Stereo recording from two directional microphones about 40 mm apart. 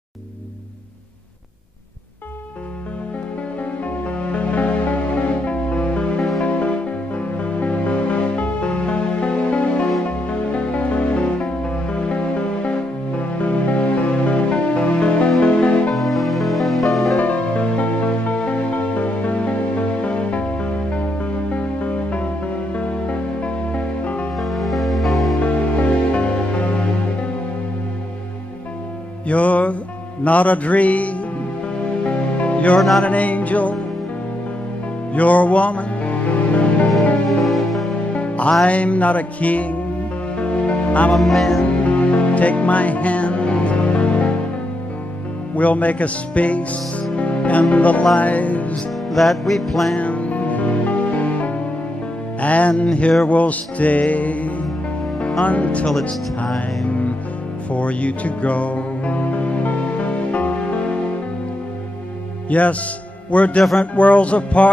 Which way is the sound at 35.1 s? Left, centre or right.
Left.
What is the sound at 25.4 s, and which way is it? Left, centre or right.
Music, left.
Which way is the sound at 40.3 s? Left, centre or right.
Left.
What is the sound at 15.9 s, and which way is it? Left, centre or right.
Music, centre.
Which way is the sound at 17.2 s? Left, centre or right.
Left.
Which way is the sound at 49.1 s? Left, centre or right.
Centre.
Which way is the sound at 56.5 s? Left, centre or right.
Left.